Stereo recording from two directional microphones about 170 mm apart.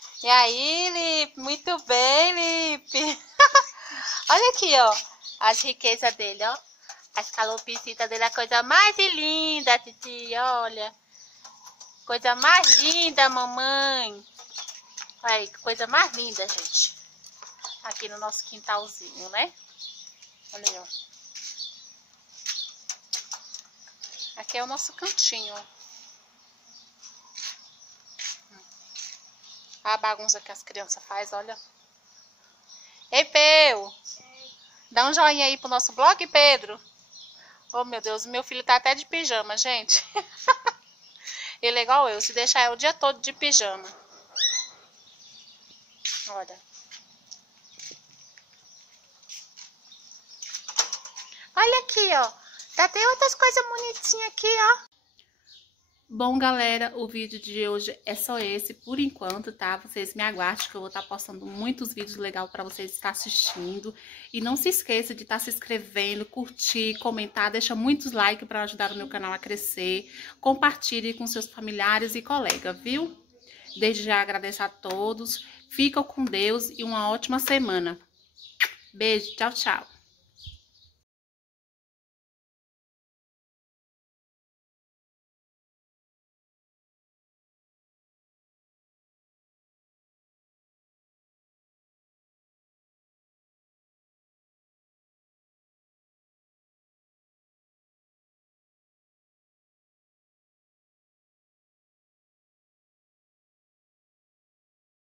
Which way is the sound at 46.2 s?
5° left (ahead or behind).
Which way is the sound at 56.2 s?
5° left (ahead or behind).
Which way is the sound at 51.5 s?
10° right (ahead or behind).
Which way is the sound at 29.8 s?
Centre (ahead or behind).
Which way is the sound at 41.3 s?
5° right (ahead or behind).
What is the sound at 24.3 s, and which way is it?
A woman's voice, 5° right (ahead or behind).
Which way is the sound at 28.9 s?
65° right (ahead or behind).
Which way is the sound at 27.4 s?
65° right (ahead or behind).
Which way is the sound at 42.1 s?
5° right (ahead or behind).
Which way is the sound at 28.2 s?
60° right (ahead or behind).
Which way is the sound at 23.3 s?
20° left (ahead or behind).